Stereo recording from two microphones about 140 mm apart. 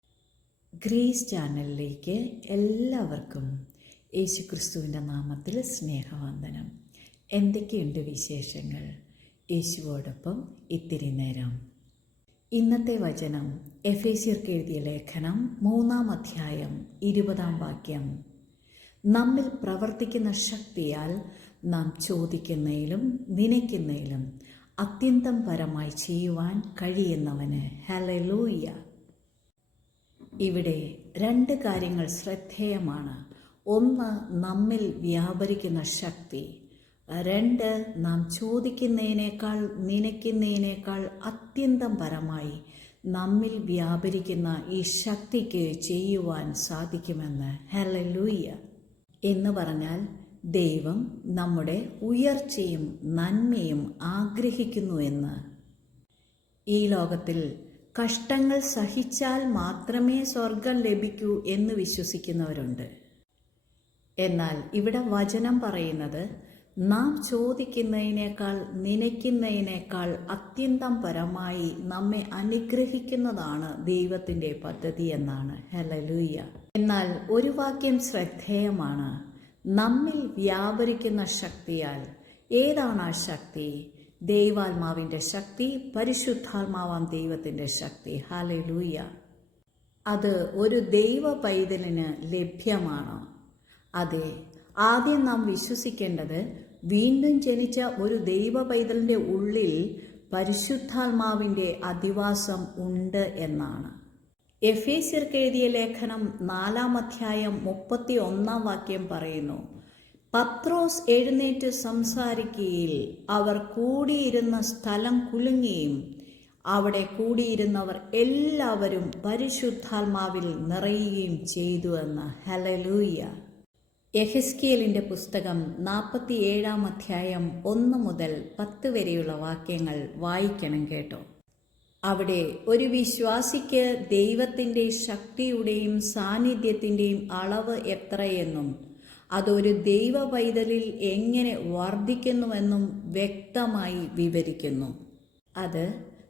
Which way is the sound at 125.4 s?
15° left (ahead or behind).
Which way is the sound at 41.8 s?
20° left (ahead or behind).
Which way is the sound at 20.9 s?
15° left (ahead or behind).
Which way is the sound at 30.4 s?
20° left (ahead or behind).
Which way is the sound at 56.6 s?
20° left (ahead or behind).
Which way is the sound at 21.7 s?
20° left (ahead or behind).